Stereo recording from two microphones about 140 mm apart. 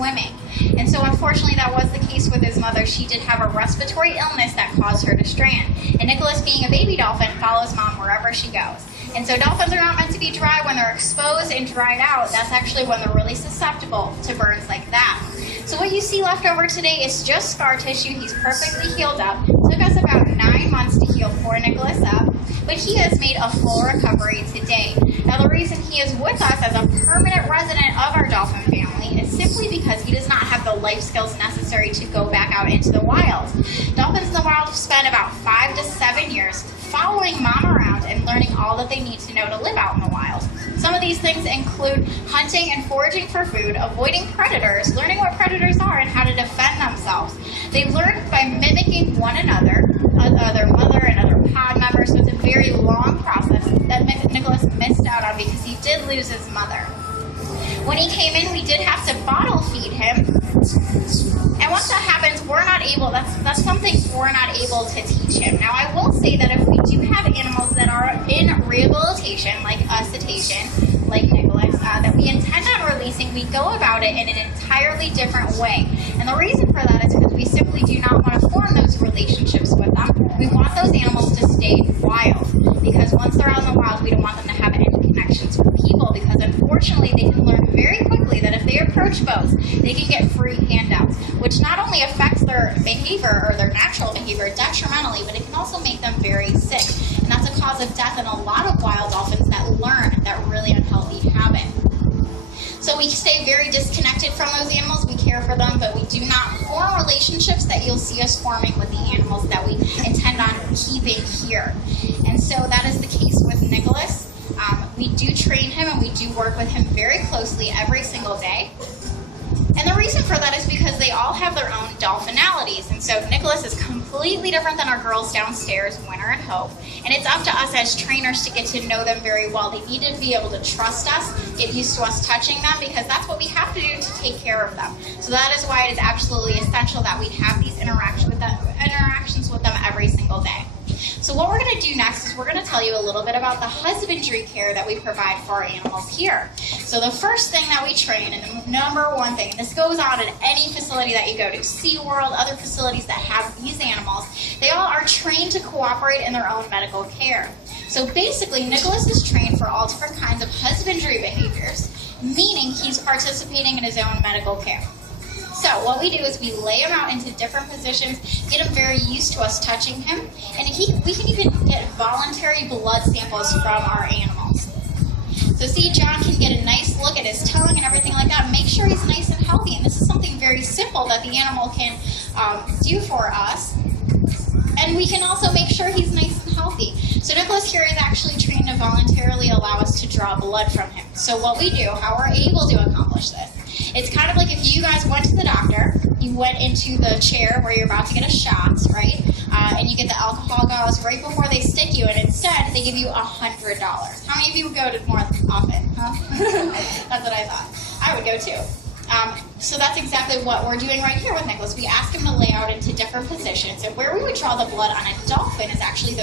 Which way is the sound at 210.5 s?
30° right (ahead or behind).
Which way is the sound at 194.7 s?
30° right (ahead or behind).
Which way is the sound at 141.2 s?
15° right (ahead or behind).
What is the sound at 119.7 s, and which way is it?
A woman's voice, 15° right (ahead or behind).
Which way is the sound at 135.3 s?
15° right (ahead or behind).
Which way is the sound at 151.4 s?
15° right (ahead or behind).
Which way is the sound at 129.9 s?
25° right (ahead or behind).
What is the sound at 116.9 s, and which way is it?
A woman's voice, 15° right (ahead or behind).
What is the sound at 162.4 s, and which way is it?
A woman's voice, 20° right (ahead or behind).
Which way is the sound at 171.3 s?
25° right (ahead or behind).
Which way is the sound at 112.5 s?
15° right (ahead or behind).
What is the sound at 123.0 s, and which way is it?
A woman's voice, centre (ahead or behind).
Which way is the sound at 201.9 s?
30° right (ahead or behind).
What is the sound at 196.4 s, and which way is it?
A woman's voice, 25° right (ahead or behind).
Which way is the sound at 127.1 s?
Centre (ahead or behind).